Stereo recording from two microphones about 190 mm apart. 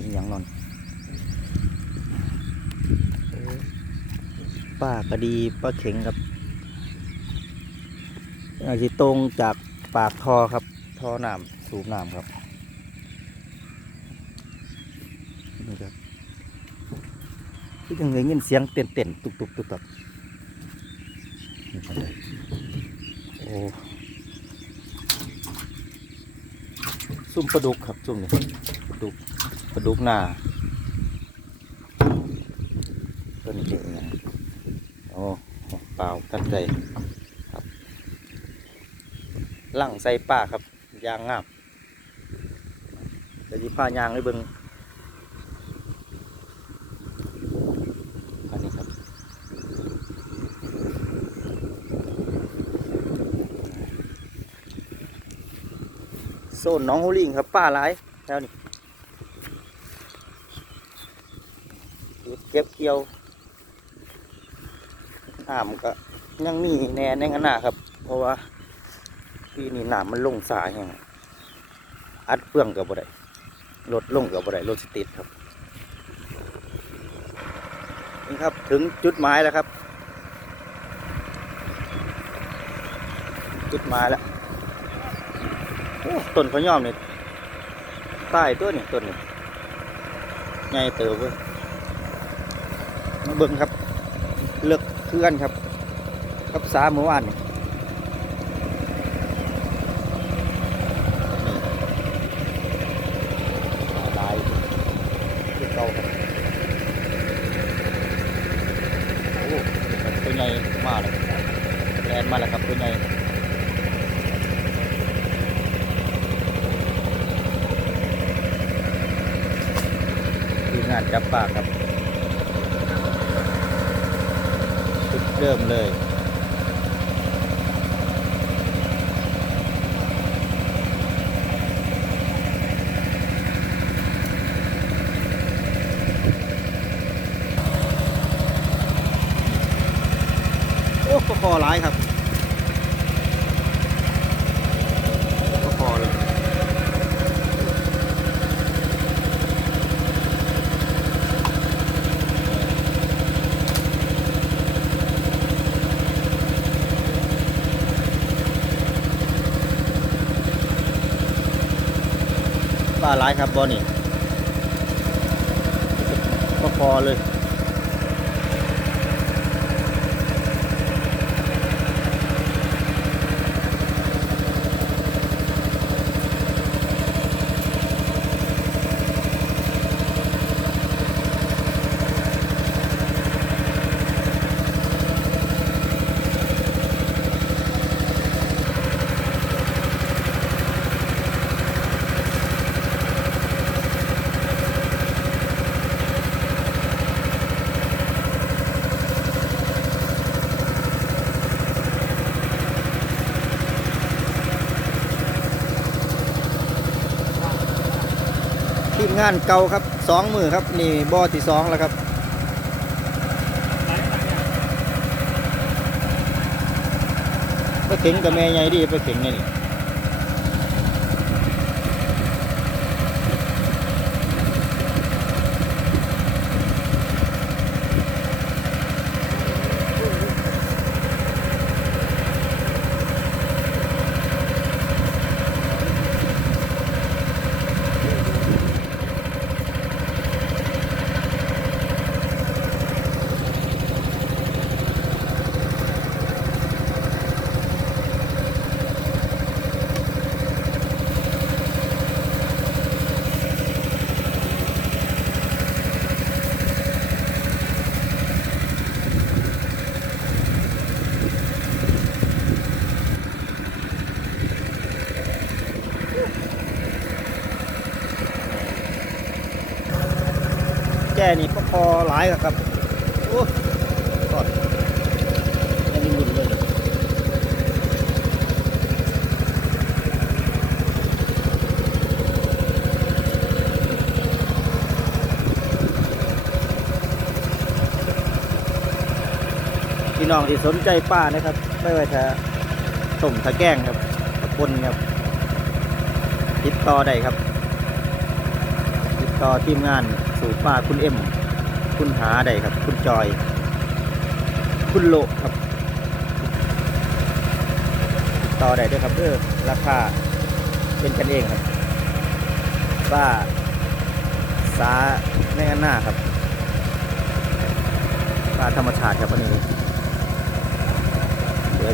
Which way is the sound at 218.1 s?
5° right (ahead or behind).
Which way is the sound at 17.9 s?
15° left (ahead or behind).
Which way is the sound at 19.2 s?
15° right (ahead or behind).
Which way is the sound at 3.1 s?
50° right (ahead or behind).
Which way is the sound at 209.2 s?
Centre (ahead or behind).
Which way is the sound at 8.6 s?
15° left (ahead or behind).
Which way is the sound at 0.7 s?
45° left (ahead or behind).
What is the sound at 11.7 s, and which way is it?
Speech, 15° left (ahead or behind).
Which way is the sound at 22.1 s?
65° left (ahead or behind).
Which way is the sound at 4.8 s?
5° left (ahead or behind).